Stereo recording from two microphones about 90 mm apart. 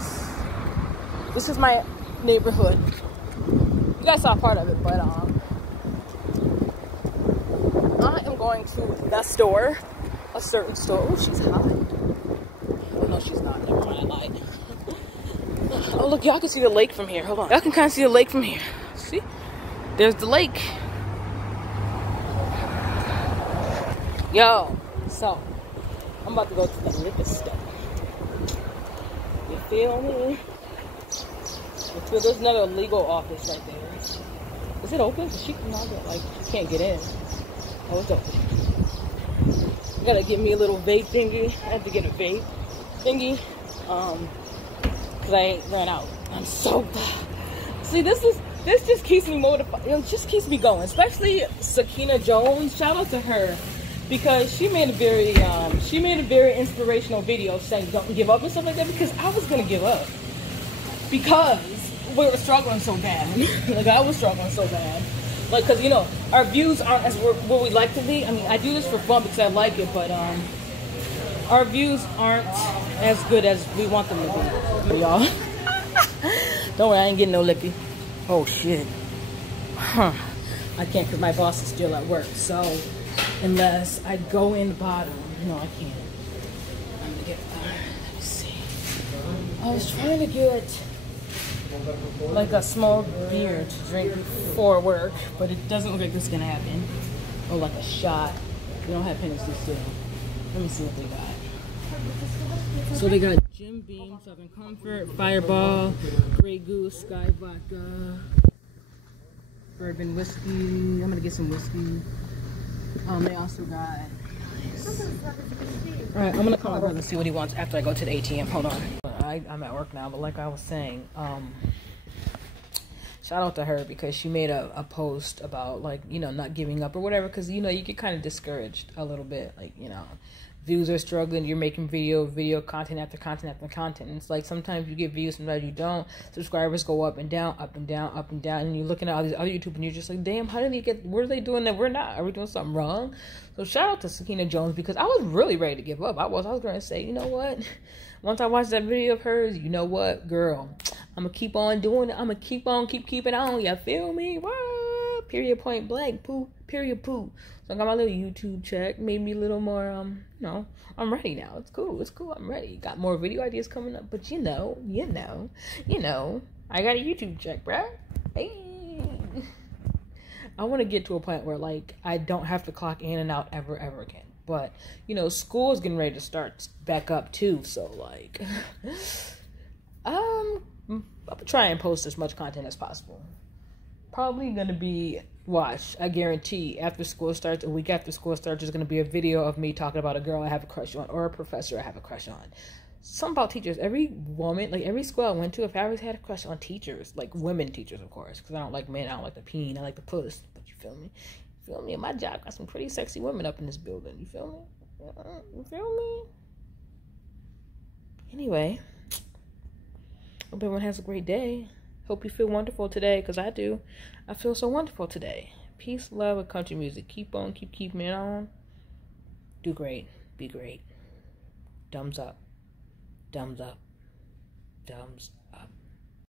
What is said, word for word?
This is my neighborhood. You guys saw part of it, but um, I am going to the store, a certain store. Oh, she's hot. Oh, no, she's not. Never mind, I lied. Oh, look, y'all can see the lake from here. Hold on. Y'all can kind of see the lake from here. See? There's the lake. Yo, so I'm about to go to the liquor store. You feel me? You feel there's another legal office right there. Is it open? She cannot get, like, she can't get in. Oh, it's open. I gotta get me a little vape thingy. I have to get a vape thingy. Um, cause I ran out. I'm so bad. See, this is this just keeps me motivated. It just keeps me going. Especially Sakina Jones. Shout out to her. Because she made a very, um, she made a very inspirational video saying don't give up and stuff like that. Because I was gonna give up because we were struggling so bad. Like I was struggling so bad. Like, cause you know our views aren't as where we like to be. I mean, I do this for fun because I like it, but um, our views aren't as good as we want them to be, y'all. Don't worry, I ain't getting no lippy. Oh shit. Huh? I can't because my boss is still at work. So. Unless I go in the bottom. No, I can't. I'm gonna get, uh, let me see. I was trying to get like a small beer to drink before work, but it doesn't look like this is gonna happen. Or like a shot. We don't have Hennessy still. Let me see what they got. So they got Jim Beam, Southern Comfort, Fireball, Grey Goose, Sky Vodka, Bourbon Whiskey. I'm gonna get some whiskey. Um, they also got. Alright, I'm gonna call my brother and see what he wants after I go to the A T M. Hold on. I, I'm at work now, but like I was saying, um, shout out to her because she made a, a post about, like, you know, not giving up or whatever, because, you know, you get kind of discouraged a little bit. Like, you know, views are struggling, you're making video, video content after content after content. And it's like sometimes you get views, sometimes you don't. Subscribers go up and down, up and down, up and down. And you're looking at all these other YouTube and you're just like, damn, how did they get, what are they doing that we're not? Are we doing something wrong? So shout out to Sakina Jones because I was really ready to give up. I was, I was going to say, you know what? Once I watched that video of hers, you know what, girl? I'm going to keep on doing it. I'm going to keep on, keep keeping on. You feel me? What? Period, point blank, poo, period, poo. So I got my little YouTube check, made me a little more, um, you know, I'm ready now. It's cool, it's cool, I'm ready. Got more video ideas coming up, but you know, you know, you know, I got a YouTube check, bruh. Hey. I want to get to a point where, like, I don't have to clock in and out ever, ever again. But, you know, school is getting ready to start back up, too. So, like, um, I'll try and post as much content as possible. Probably going to be, watch, I guarantee, after school starts, a week after school starts, there's going to be a video of me talking about a girl I have a crush on or a professor I have a crush on. Something about teachers. Every woman, like every school I went to, if I always had a crush on teachers, like women teachers, of course, because I don't like men, I don't like the peen, I like the puss, but you feel me? You feel me? And my job got some pretty sexy women up in this building, you feel me? You feel me? Anyway, hope everyone has a great day. Hope you feel wonderful today, because I do. I feel so wonderful today. Peace, love, and country music. Keep on, keep keeping it on. Do great. Be great. Thumbs up. Thumbs up. Thumbs up.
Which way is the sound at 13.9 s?
90° left.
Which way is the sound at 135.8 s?
40° left (ahead or behind).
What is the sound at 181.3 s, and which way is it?
A woman's voice, 35° left (ahead or behind).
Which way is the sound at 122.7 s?
35° left (ahead or behind).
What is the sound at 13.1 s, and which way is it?
Vehicle, 50° left (ahead or behind).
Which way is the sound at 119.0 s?
30° left (ahead or behind).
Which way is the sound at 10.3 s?
35° left (ahead or behind).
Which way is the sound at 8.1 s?
45° left (ahead or behind).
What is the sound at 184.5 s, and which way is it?
A woman's voice, 30° left (ahead or behind).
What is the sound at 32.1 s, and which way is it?
Speech, 75° left (ahead or behind).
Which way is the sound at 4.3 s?
40° left (ahead or behind).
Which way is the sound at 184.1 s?
20° left (ahead or behind).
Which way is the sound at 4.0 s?
55° left (ahead or behind).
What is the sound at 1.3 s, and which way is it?
Speech, 35° left (ahead or behind).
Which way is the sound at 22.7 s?
20° left (ahead or behind).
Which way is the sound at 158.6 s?
35° left (ahead or behind).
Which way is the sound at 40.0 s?
90° left.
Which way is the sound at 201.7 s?
35° left (ahead or behind).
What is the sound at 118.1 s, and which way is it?
Speech, centre (ahead or behind).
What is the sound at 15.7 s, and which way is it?
Speech, 65° left (ahead or behind).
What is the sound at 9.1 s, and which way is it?
Speech, 25° left (ahead or behind).